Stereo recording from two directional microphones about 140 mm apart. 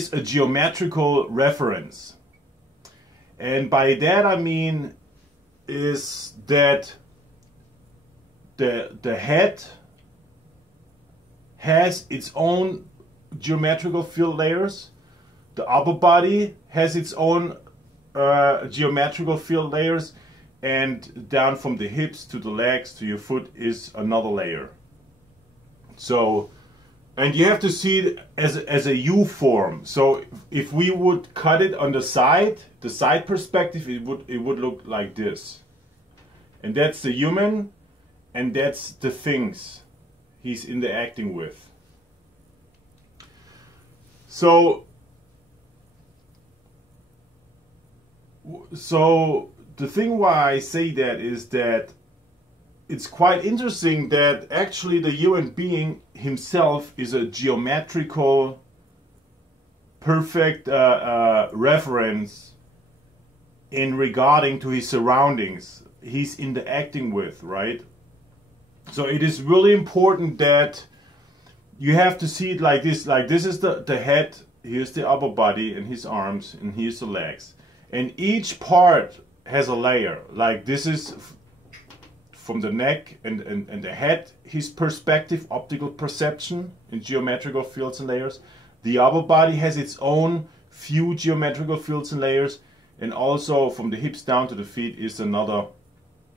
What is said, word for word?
a geometrical reference. And by that I mean is that the, the head has its own geometrical field layers, the upper body has its own uh, geometrical field layers, and down from the hips to the legs to your foot is another layer. So, and you have to see it as, as a U form. So if we would cut it on the side, the side perspective, it would, it would look like this. And that's the human, and that's the things he's interacting with. So, so the thing why I say that is that it's quite interesting that actually the human being himself is a geometrical, perfect uh, uh, reference in regarding to his surroundings he's interacting with, right? So it is really important that you have to see it like this. Like this is the, the head, here's the upper body and his arms, and here's the legs. And each part has a layer. Like this is from the neck and, and, and the head, his perspective, optical perception in geometrical fields and layers. The upper body has its own few geometrical fields and layers. And also from the hips down to the feet is another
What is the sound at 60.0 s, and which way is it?
Speech, 20° right (ahead or behind).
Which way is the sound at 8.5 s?
20° right (ahead or behind).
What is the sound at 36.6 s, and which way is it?
Speech, 40° right (ahead or behind).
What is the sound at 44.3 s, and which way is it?
Speech, 25° right (ahead or behind).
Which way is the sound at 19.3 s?
25° right (ahead or behind).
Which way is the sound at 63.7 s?
20° right (ahead or behind).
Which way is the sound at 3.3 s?
25° right (ahead or behind).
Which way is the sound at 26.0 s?
30° right (ahead or behind).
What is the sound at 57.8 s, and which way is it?
Speech, 25° right (ahead or behind).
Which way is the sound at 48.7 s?
20° right (ahead or behind).